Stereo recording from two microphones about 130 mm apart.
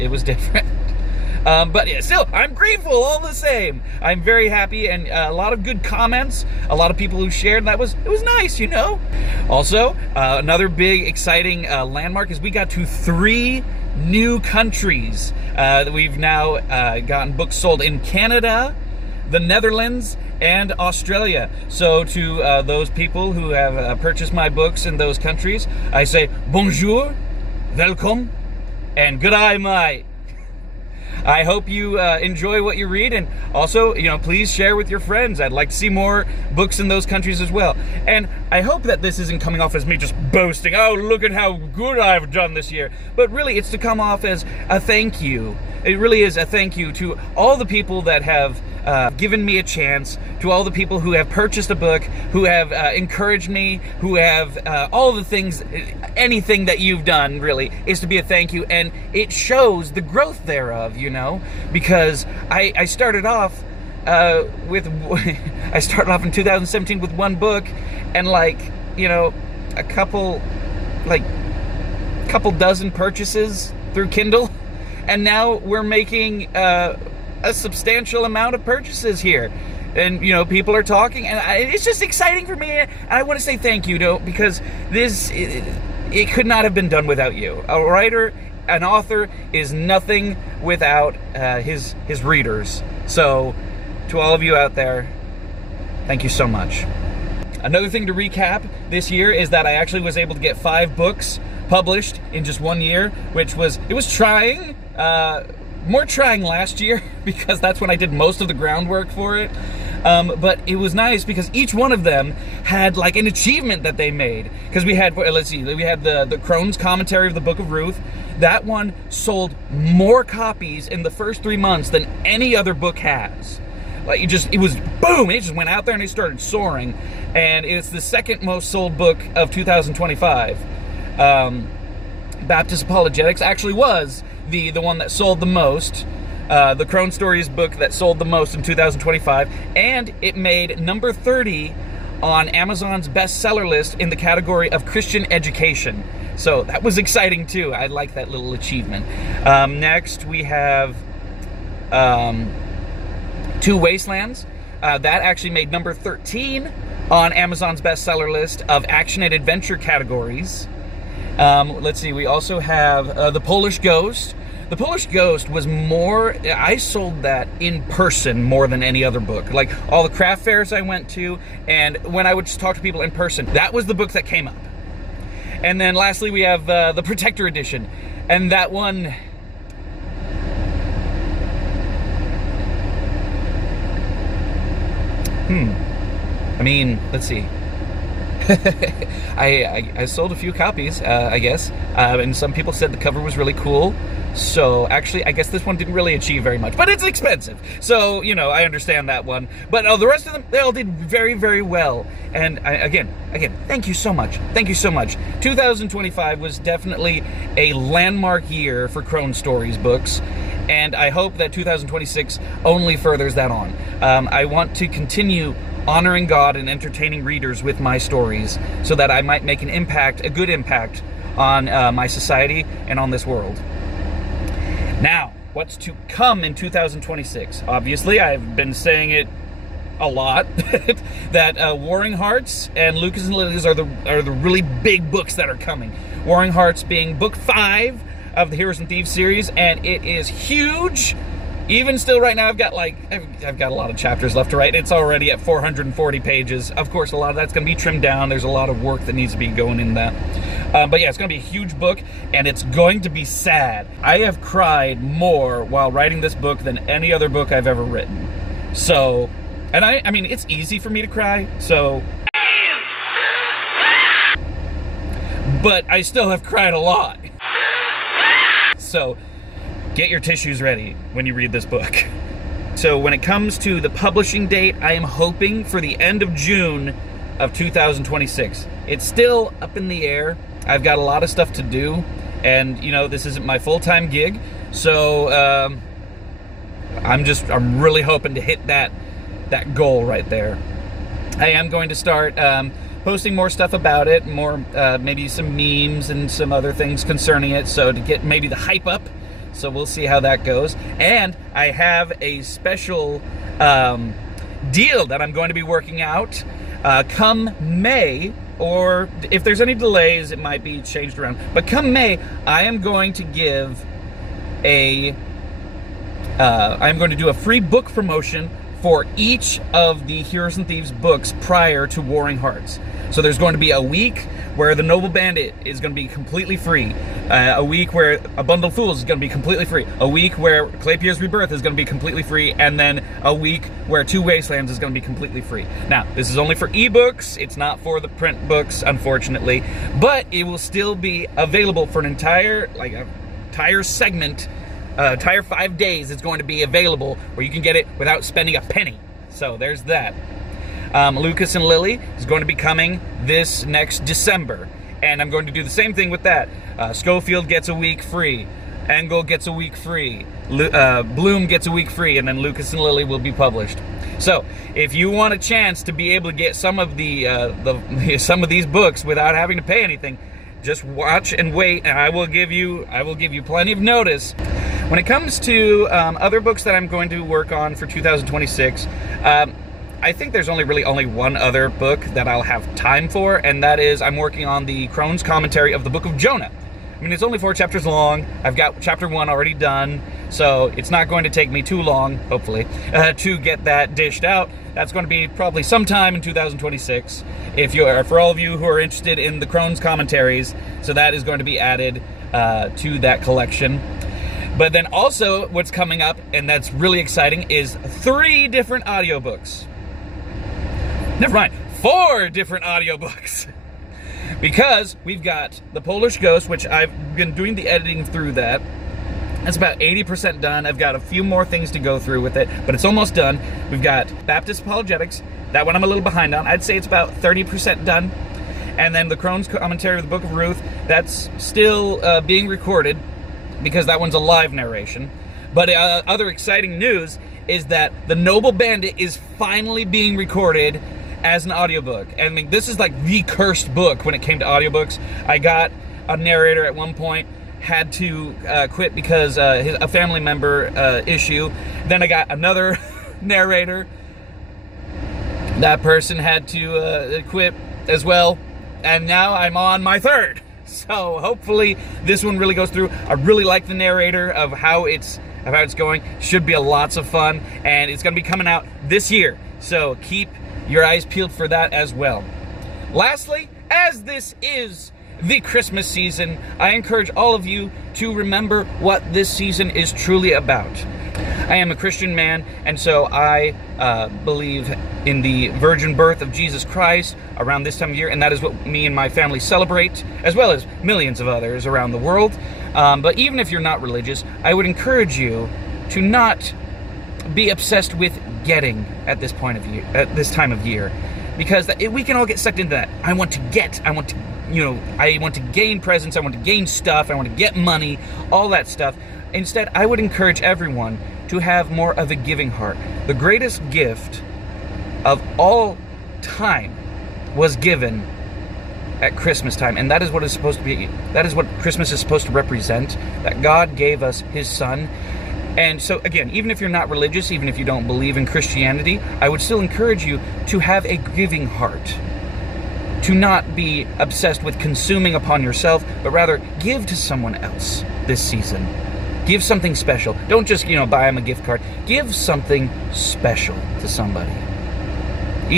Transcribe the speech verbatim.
it was different. Um, but yeah, still, I'm grateful all the same. I'm very happy, and uh, a lot of good comments, a lot of people who shared, and that was, it was nice, you know? Also, uh, another big, exciting uh, landmark is we got to three new countries uh, that we've now uh, gotten books sold in: Canada, the Netherlands, and Australia. So to uh, those people who have uh, purchased my books in those countries, I say bonjour, welcome, and good eye, mate. I hope you uh, enjoy what you read, and also, you know, please share with your friends. I'd like to see more books in those countries as well. And I hope that this isn't coming off as me just boasting, oh, look at how good I've done this year. But really, it's to come off as a thank you. It really is a thank you to all the people that have uh, given me a chance, to all the people who have purchased a book, who have uh, encouraged me, who have uh, all the things, anything that you've done, really, is to be a thank you. And it shows the growth thereof, you know, because I, I started off uh, with, I started off in two thousand seventeen with one book, and like, you know, a couple, like, couple dozen purchases through Kindle, and now we're making uh, a substantial amount of purchases here. And, you know, people are talking, and I, it's just exciting for me, and I want to say thank you, though, because this, it, it could not have been done without you. A writer, an author, is nothing without uh, his, his readers. So, to all of you out there, thank you so much. Another thing to recap this year is that I actually was able to get five books published in just one year, which was, it was trying, uh, more trying last year, because that's when I did most of the groundwork for it. Um, but it was nice because each one of them had like an achievement that they made. Because we had, let's see, we had the, the Crohn's commentary of the Book of Ruth. That one sold more copies in the first three months than any other book has. Like, it just, it was boom, it just went out there and it started soaring. And it's the second most sold book of two thousand twenty-five. Um, Baptist Apologetics actually was the, the one that sold the most. Uh, the Crone Stories book that sold the most in two thousand twenty-five, and it made number thirty on Amazon's bestseller list in the category of Christian education. So that was exciting too. I like that little achievement. Um, next we have um, Two Wastelands. Uh, that actually made number thirteen on Amazon's bestseller list of action and adventure categories. Um, let's see, we also have uh, The Polish Ghost. The Polish Ghost was more, I sold that in person more than any other book. Like all the craft fairs I went to, and when I would just talk to people in person, that was the book that came up. And then lastly, we have uh, the Protector Edition. And that one, hmm, I mean, let's see. I, I, I sold a few copies, uh, I guess, uh, and some people said the cover was really cool. So actually, I guess this one didn't really achieve very much, but it's expensive. So, you know, I understand that one. But uh, the rest of them, they all did very, very well. And I, again, again, thank you so much. Thank you so much. two thousand twenty-five was definitely a landmark year for Crone Stories books. And I hope that two thousand twenty-six only furthers that on. Um, I want to continue honoring God and entertaining readers with my stories so that I might make an impact, a good impact on uh, my society and on this world. Now, what's to come in two thousand twenty-six? Obviously, I've been saying it a lot, that uh, Warring Hearts and Lucas and Lilies are the, are the really big books that are coming. Warring Hearts being book five of the Heroes and Thieves series, and it is huge. Even still right now, I've got like, I've, I've got a lot of chapters left to write. It's already at four hundred forty pages. Of course, a lot of that's going to be trimmed down. There's a lot of work that needs to be going in that. Um, but yeah, it's going to be a huge book, and it's going to be sad. I have cried more while writing this book than any other book I've ever written. So, and I, I mean, it's easy for me to cry, so. But I still have cried a lot. So, get your tissues ready when you read this book. So when it comes to the publishing date, I am hoping for the end of June of two thousand twenty-six. It's still up in the air. I've got a lot of stuff to do, and you know, this isn't my full-time gig, so um, I'm just, I'm really hoping to hit that, that goal right there. I am going to start um, posting more stuff about it, more uh, maybe some memes and some other things concerning it, so to get maybe the hype up. So we'll see how that goes. And I have a special um, deal that I'm going to be working out uh, come May, or if there's any delays, it might be changed around. But come May, I am going to give a, uh, I'm going to do a free book promotion for each of the Heroes and Thieves books prior to Warring Hearts. So there's going to be a week where the Noble Bandit is going to be completely free. Uh, a week where A Bundle of Fools is going to be completely free. A week where Claypierre's Rebirth is going to be completely free. And then a week where Two Wastelands is going to be completely free. Now, this is only for ebooks. It's not for the print books, unfortunately. But it will still be available for an entire, like a entire segment, uh, entire five days. It's going to be available where you can get it without spending a penny. So there's that. Um, Lucas and Lily is going to be coming this next December, and I'm going to do the same thing with that. Uh, Schofield gets a week free, Engel gets a week free, Lu uh, Bloom gets a week free, and then Lucas and Lily will be published. So, if you want a chance to be able to get some of the, uh, the some of these books without having to pay anything, just watch and wait, and I will give you I will give you plenty of notice. When it comes to um, other books that I'm going to work on for two thousand twenty-six. Um, I think there's only really only one other book that I'll have time for, and that is I'm working on the Crohn's commentary of the Book of Jonah. I mean, it's only four chapters long. I've got chapter one already done, so it's not going to take me too long, hopefully, uh, to get that dished out. That's going to be probably sometime in two thousand twenty-six. If you are, for all of you who are interested in the Crohn's commentaries, so that is going to be added uh, to that collection. But then also, what's coming up, and that's really exciting, is three different audiobooks. Never mind, four different audiobooks. Because we've got The Polish Ghost, which I've been doing the editing through that. That's about eighty percent done. I've got a few more things to go through with it, but it's almost done. We've got Baptist Apologetics. That one I'm a little behind on. I'd say it's about thirty percent done. And then the Crohn's commentary of the Book of Ruth, that's still uh, being recorded because that one's a live narration. But uh, other exciting news is that The Noble Bandit is finally being recorded as an audiobook. And I mean, this is like the cursed book when it came to audiobooks. I got a narrator at one point, had to uh, quit because uh, his, a family member uh, issue. Then I got another narrator. That person had to uh, quit as well. And now I'm on my third. So hopefully this one really goes through. I really like the narrator of how it's, of how it's going. Should be a lots of fun. And it's going to be coming out this year. So keep your eyes peeled for that as well. Lastly, as this is the Christmas season, I encourage all of you to remember what this season is truly about. I am a Christian man, and so I uh, believe in the virgin birth of Jesus Christ around this time of year, and that is what me and my family celebrate, as well as millions of others around the world. Um, but even if you're not religious, I would encourage you to not be obsessed with getting at this point of year, at this time of year, because that, it, we can all get sucked into that. I want to get, I want to, you know, I want to gain presents, I want to gain stuff, I want to get money, all that stuff. Instead, I would encourage everyone to have more of a giving heart. The greatest gift of all time was given at Christmas time, and that is what is supposed to be, that is what Christmas is supposed to represent, that God gave us His Son. And so, again, even if you're not religious, even if you don't believe in Christianity, I would still encourage you to have a giving heart. To not be obsessed with consuming upon yourself, but rather give to someone else this season. Give something special. Don't just, you know, buy them a gift card. Give something special to somebody.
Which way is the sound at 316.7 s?
20° left (ahead or behind).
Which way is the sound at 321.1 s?
25° left (ahead or behind).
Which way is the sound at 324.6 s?
25° left (ahead or behind).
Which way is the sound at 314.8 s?
25° right (ahead or behind).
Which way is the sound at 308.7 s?
25° left (ahead or behind).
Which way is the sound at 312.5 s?
25° left (ahead or behind).